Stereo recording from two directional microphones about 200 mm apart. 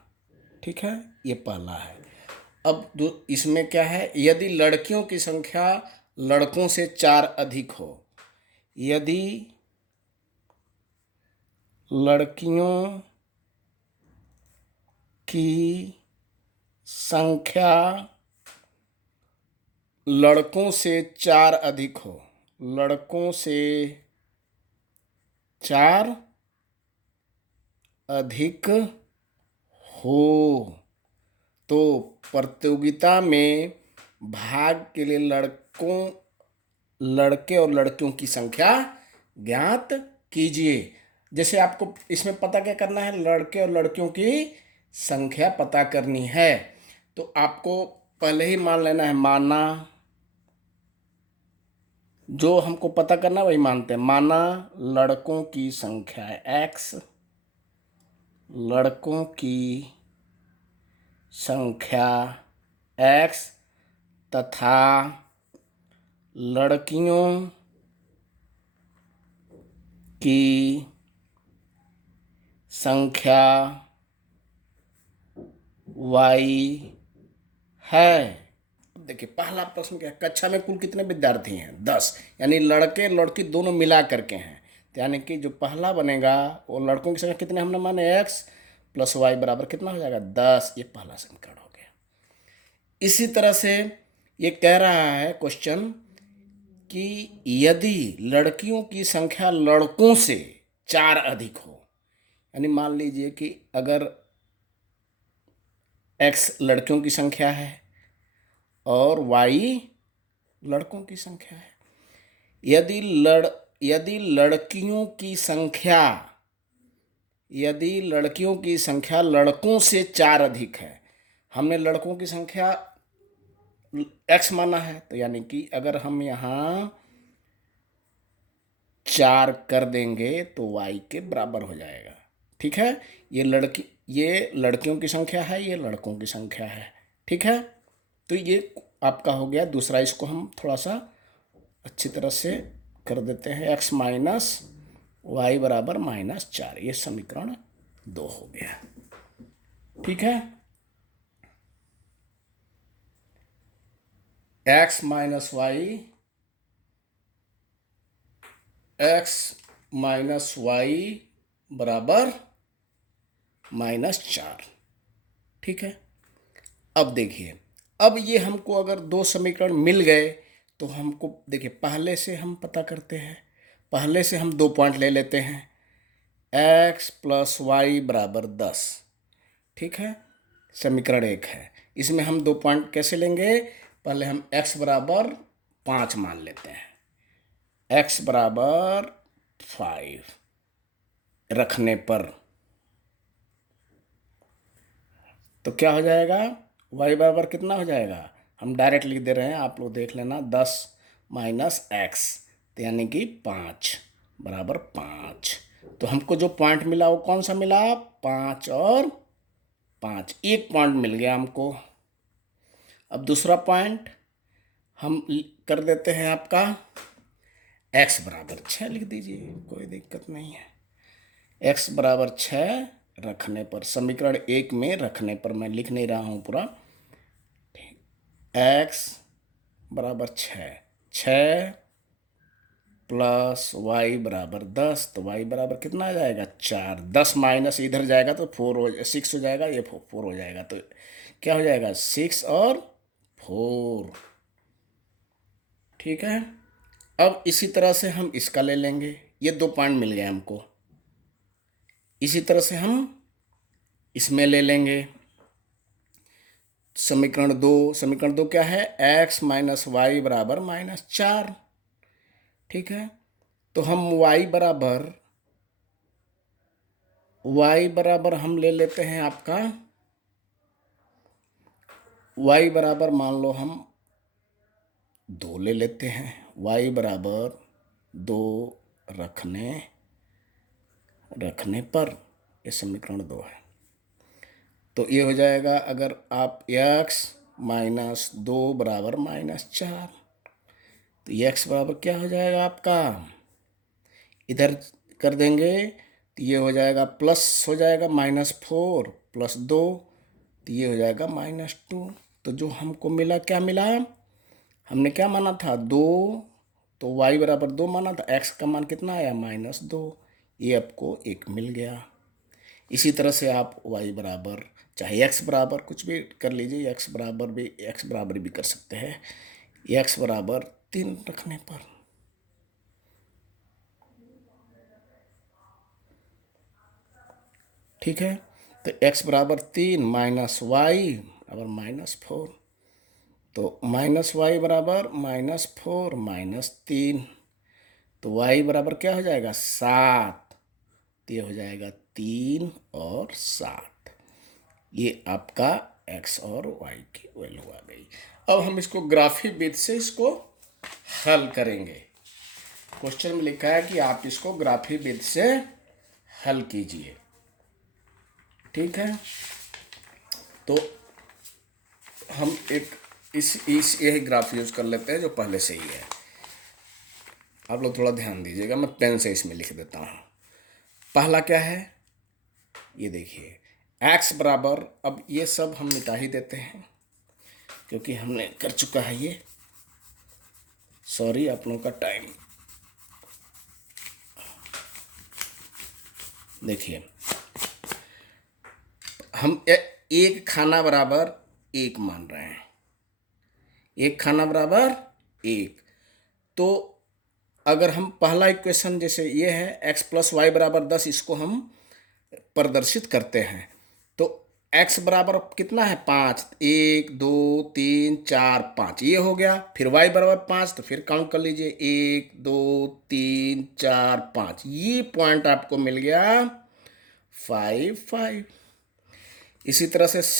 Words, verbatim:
ठीक है, ये पहला है। अब इसमें क्या है, यदि लड़कियों की संख्या लड़कों से चार अधिक हो, यदि लड़कियों की संख्या लड़कों से चार अधिक हो, लड़कों से चार अधिक हो तो प्रतियोगिता में भाग के लिए लड़कों लड़के और लड़कियों की संख्या ज्ञात कीजिए। जैसे आपको इसमें पता क्या करना है, लड़के और लड़कियों की संख्या पता करनी है, तो आपको पहले ही मान लेना है, माना, जो हमको पता करना वही मानते हैं, माना लड़कों की संख्या है एक्स, लड़कों की संख्या एक्स तथा लड़कियों की संख्या वाई है। देखिए पहला प्रश्न क्या है, कक्षा में कुल कितने विद्यार्थी हैं? दस, यानी लड़के लड़की दोनों मिला करके हैं, तो यानी कि जो पहला बनेगा वो लड़कों की संख्या कितने हमने माने एक्स प्लस वाई बराबर कितना हो जाएगा? दस। ये पहला समीकरण हो गया। इसी तरह से ये कह रहा है क्वेश्चन कि यदि लड़कियों की संख्या लड़कों से चार अधिक हो, यानी मान लीजिए कि अगर एक्स लड़कियों की संख्या है और वाई लड़कों की संख्या है, यदि लड़ यदि लड़कियों की संख्या यदि लड़कियों की संख्या लड़कों से चार अधिक है, हमने लड़कों की संख्या एक्स माना है, तो यानी कि अगर हम यहाँ चार कर देंगे तो वाई के बराबर हो जाएगा। ठीक है, ये लड़की ये लड़कियों की संख्या है, ये लड़कों की संख्या है। ठीक है, तो ये आपका हो गया दूसरा। इसको हम थोड़ा सा अच्छी तरह से कर देते हैं, एक्स माइनस वाई बराबर माइनस चार, ये समीकरण दो हो गया। ठीक है, x minus Y x minus Y बराबर माइनस चार। ठीक है, अब देखिए, अब ये हमको अगर दो समीकरण मिल गए तो हमको देखिए पहले से हम पता करते हैं, पहले से हम दो पॉइंट ले लेते हैं, x प्लस वाई बराबर दस। ठीक है, समीकरण एक है, इसमें हम दो पॉइंट कैसे लेंगे, पहले हम x बराबर पाँच मान लेते हैं, x बराबर फाइव रखने पर तो क्या हो जाएगा, y बराबर कितना हो जाएगा, हम डायरेक्ट लिख दे रहे हैं, आप लोग देख लेना, दस माइनस एक्स, तो यानी कि पाँच बराबर पाँच। तो हमको जो पॉइंट मिला वो कौन सा मिला, पाँच और पाँच, एक पॉइंट मिल गया हमको। अब दूसरा पॉइंट हम कर देते हैं आपका x बराबर छः लिख दीजिए, कोई दिक्कत नहीं है। x बराबर छः रखने पर, समीकरण एक में रखने पर, मैं लिख नहीं रहा हूँ पूरा, x बराबर छः, छः प्लस y बराबर दस, तो y बराबर कितना आ जाएगा चार, दस माइनस इधर जाएगा तो फोर हो सिक्स हो जाएगा, ये फोर हो जाएगा, तो क्या हो जाएगा सिक्स और फोर। ठीक है, अब इसी तरह से हम इसका ले लेंगे, ये दो पॉइंट मिल गए हमको। इसी तरह से हम इसमें ले लेंगे समीकरण दो, समीकरण दो क्या है, x माइनस वाई बराबर माइनस चार। ठीक है, तो हम y बराबर y बराबर हम ले लेते हैं आपका, y बराबर मान लो हम दो ले लेते हैं, y बराबर दो रखने रखने पर, ये समीकरण दो है, तो ये हो जाएगा अगर आप x माइनस दो बराबर माइनस चार, तो x बराबर क्या हो जाएगा आपका, इधर कर देंगे तो ये हो जाएगा प्लस हो जाएगा माइनस फोर प्लस दो, तो ये हो जाएगा माइनस टू। तो जो हमको मिला क्या मिला, हमने क्या माना था दो, तो y बराबर दो माना था, x का मान कितना आया माइनस दो, ये आपको एक मिल गया। इसी तरह से आप y बराबर चाहे x बराबर कुछ भी कर लीजिए, x बराबर भी x बराबर भी कर सकते हैं, x बराबर तीन रखने पर, ठीक है, तो x बराबर तीन माइनस वाई बराबर माइनस फोर, तो माइनस वाई बराबर माइनस फोर माइनस तीन, तो y बराबर क्या हो जाएगा सात, तो ये हो जाएगा तीन और सात, ये आपका x और y की वैल्यू आ गई। अब हम इसको ग्राफिक विधि से इसको हल करेंगे। क्वेश्चन में लिखा है कि आप इसको ग्राफिक विधि से हल कीजिए। ठीक है, तो हम एक इस इस यही ग्राफ यूज कर लेते हैं जो पहले से ही है। आप लोग थोड़ा ध्यान दीजिएगा, मैं पेन से इसमें लिख देता हूँ। पहला क्या है, ये देखिए x बराबर, अब ये सब हम मिटा ही देते हैं क्योंकि हमने कर चुका है ये, सॉरी आप लोगों का टाइम। देखिए हम एक खाना बराबर एक मान रहे हैं, एक खाना बराबर एक, तो अगर हम पहला इक्वेशन जैसे ये है x प्लस वाई बराबर दस, इसको हम प्रदर्शित करते हैं, तो x बराबर कितना है पाँच, एक दो तीन चार पाँच, ये हो गया। फिर y बराबर पाँच, तो फिर काउंट कर लीजिए एक दो तीन चार पाँच, ये पॉइंट आपको मिल गया फाइव फाइव। इसी तरह से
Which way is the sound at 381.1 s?
45° right (ahead or behind).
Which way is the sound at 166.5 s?
40° right (ahead or behind).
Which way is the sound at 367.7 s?
45° right (ahead or behind).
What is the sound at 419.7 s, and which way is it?
Speech, 45° right (ahead or behind).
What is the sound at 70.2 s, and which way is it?
Speech, 35° right (ahead or behind).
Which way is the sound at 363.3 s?
50° right (ahead or behind).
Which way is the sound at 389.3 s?
50° right (ahead or behind).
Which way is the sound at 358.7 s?
50° right (ahead or behind).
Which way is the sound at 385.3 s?
15° left (ahead or behind).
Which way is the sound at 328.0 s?
40° right (ahead or behind).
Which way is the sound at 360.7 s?
50° right (ahead or behind).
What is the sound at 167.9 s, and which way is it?
Speech, 40° right (ahead or behind).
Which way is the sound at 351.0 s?
50° right (ahead or behind).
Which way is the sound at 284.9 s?
40° right (ahead or behind).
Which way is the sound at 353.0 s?
50° right (ahead or behind).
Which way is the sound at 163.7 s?
40° right (ahead or behind).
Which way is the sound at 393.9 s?
50° right (ahead or behind).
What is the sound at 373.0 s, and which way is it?
Speech, 45° right (ahead or behind).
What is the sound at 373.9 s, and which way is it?
Speech, 40° right (ahead or behind).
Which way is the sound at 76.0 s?
30° right (ahead or behind).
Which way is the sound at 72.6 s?
30° right (ahead or behind).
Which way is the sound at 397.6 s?
45° right (ahead or behind).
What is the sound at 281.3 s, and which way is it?
Speech, 40° right (ahead or behind).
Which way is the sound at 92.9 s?
40° right (ahead or behind).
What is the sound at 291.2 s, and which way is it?
Speech, 40° right (ahead or behind).